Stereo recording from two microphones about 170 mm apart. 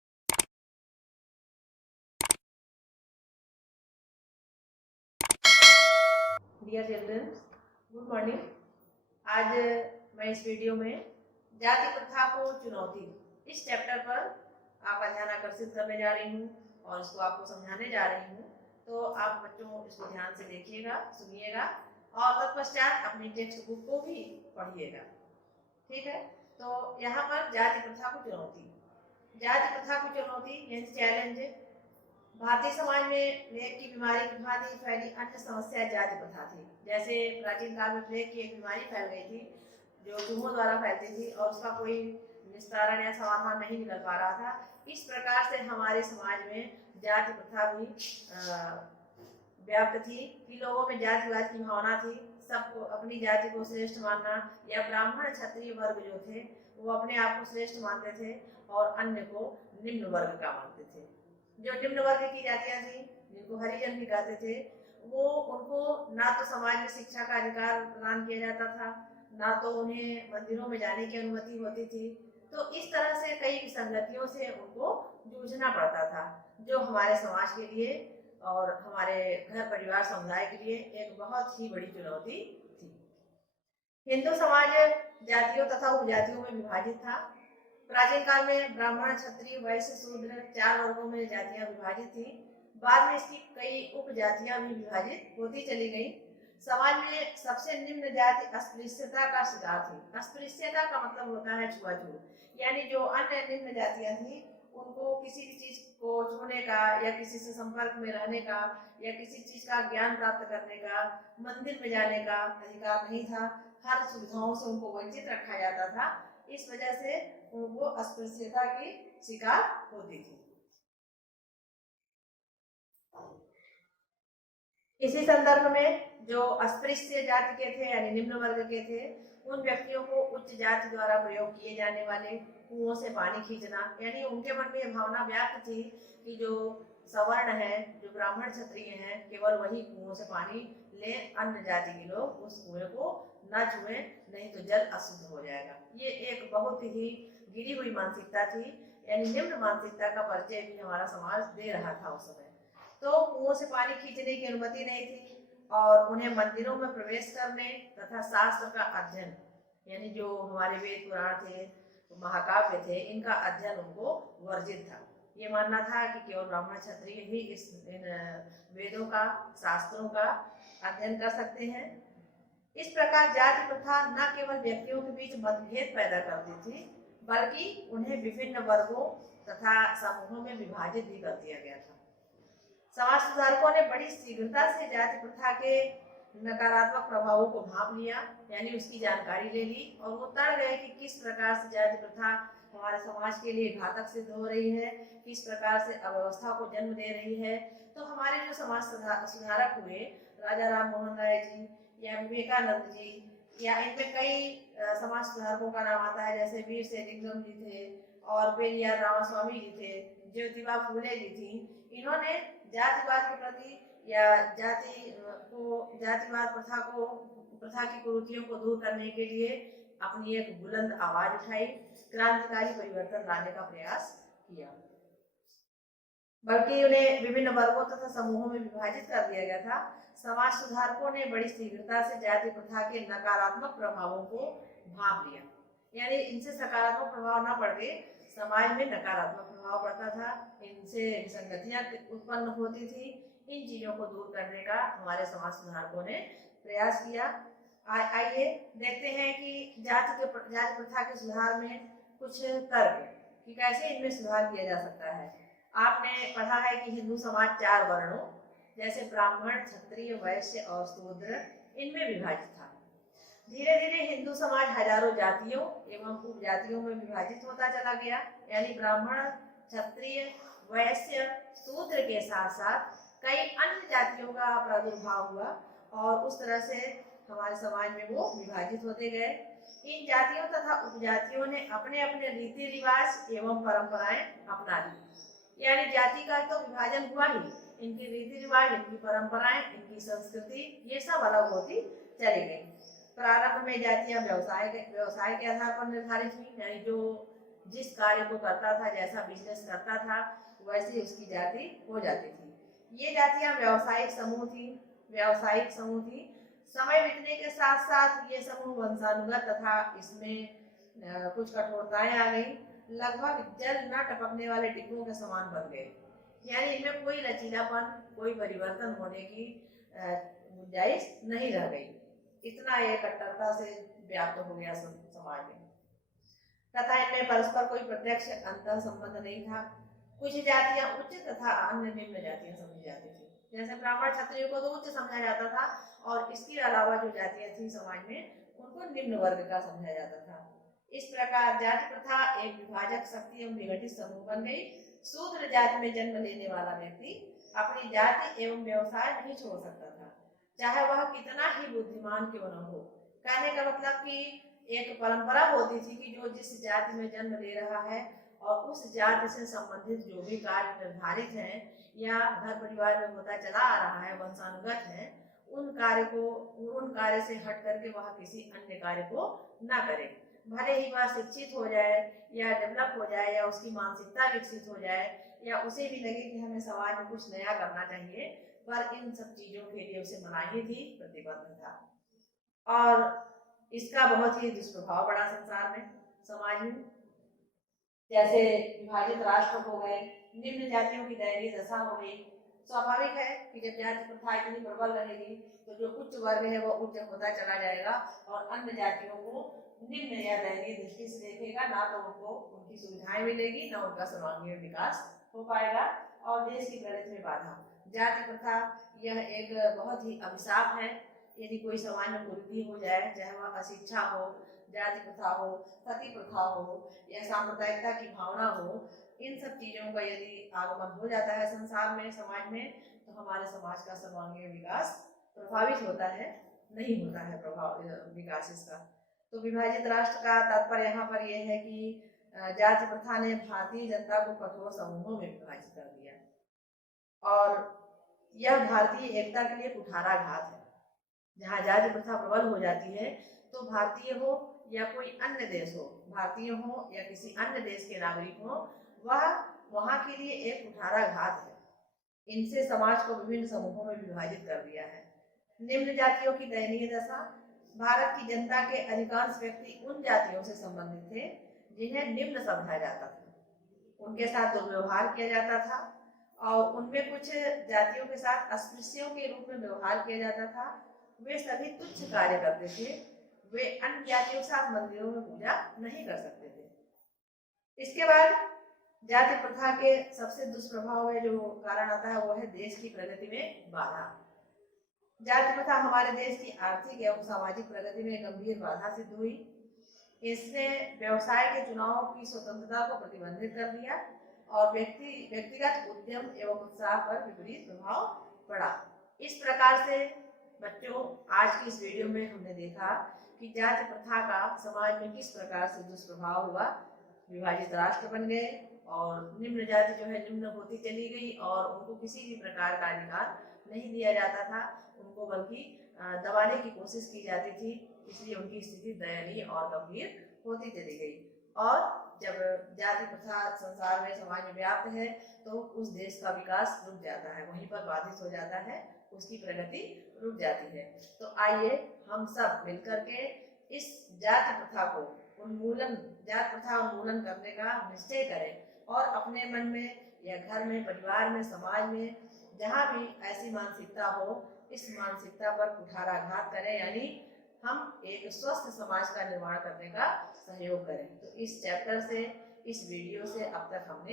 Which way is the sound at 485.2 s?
15° left (ahead or behind).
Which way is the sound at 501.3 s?
15° left (ahead or behind).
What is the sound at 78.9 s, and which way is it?
A woman's voice, 15° left (ahead or behind).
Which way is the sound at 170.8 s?
15° left (ahead or behind).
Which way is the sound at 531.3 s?
15° left (ahead or behind).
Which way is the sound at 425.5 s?
15° left (ahead or behind).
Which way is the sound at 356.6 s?
15° left (ahead or behind).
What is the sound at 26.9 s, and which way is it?
A woman's voice, 15° left (ahead or behind).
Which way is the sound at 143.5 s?
15° left (ahead or behind).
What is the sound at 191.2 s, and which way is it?
A woman's voice, 15° left (ahead or behind).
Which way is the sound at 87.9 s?
15° left (ahead or behind).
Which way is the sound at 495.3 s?
15° left (ahead or behind).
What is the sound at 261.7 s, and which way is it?
A woman's voice, 15° left (ahead or behind).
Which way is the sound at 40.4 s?
15° left (ahead or behind).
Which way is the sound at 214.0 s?
15° left (ahead or behind).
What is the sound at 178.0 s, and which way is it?
A woman's voice, 15° left (ahead or behind).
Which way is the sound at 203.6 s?
15° left (ahead or behind).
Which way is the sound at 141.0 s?
15° left (ahead or behind).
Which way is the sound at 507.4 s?
15° left (ahead or behind).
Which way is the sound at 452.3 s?
15° left (ahead or behind).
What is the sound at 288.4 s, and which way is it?
A woman's voice, 15° left (ahead or behind).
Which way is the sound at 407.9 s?
15° left (ahead or behind).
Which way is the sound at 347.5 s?
15° left (ahead or behind).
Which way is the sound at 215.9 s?
15° left (ahead or behind).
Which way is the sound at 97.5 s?
15° left (ahead or behind).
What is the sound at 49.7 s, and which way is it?
A woman's voice, 15° left (ahead or behind).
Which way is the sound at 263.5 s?
15° left (ahead or behind).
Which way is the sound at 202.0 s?
15° left (ahead or behind).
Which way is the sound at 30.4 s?
15° left (ahead or behind).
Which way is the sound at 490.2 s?
15° left (ahead or behind).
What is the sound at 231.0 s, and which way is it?
A woman's voice, 15° left (ahead or behind).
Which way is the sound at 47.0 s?
15° left (ahead or behind).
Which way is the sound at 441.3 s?
15° left (ahead or behind).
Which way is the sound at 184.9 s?
15° left (ahead or behind).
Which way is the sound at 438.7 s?
15° left (ahead or behind).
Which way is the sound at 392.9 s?
15° left (ahead or behind).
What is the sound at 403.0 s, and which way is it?
A man's voice, 15° left (ahead or behind).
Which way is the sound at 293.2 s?
15° left (ahead or behind).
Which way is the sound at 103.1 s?
15° left (ahead or behind).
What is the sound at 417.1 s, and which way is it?
A woman's voice, 15° left (ahead or behind).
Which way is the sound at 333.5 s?
15° left (ahead or behind).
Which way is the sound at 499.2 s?
15° left (ahead or behind).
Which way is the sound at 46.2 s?
15° left (ahead or behind).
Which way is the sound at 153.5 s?
15° left (ahead or behind).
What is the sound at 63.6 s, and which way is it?
A woman's voice, 15° left (ahead or behind).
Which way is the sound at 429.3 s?
15° left (ahead or behind).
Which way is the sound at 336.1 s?
15° left (ahead or behind).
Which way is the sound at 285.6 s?
15° left (ahead or behind).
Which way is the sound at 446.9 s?
15° left (ahead or behind).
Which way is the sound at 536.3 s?
15° left (ahead or behind).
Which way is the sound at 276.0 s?
15° left (ahead or behind).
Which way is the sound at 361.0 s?
15° left (ahead or behind).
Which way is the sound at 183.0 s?
15° left (ahead or behind).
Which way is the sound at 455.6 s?
15° left (ahead or behind).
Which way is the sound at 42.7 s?
15° left (ahead or behind).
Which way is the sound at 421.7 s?
15° left (ahead or behind).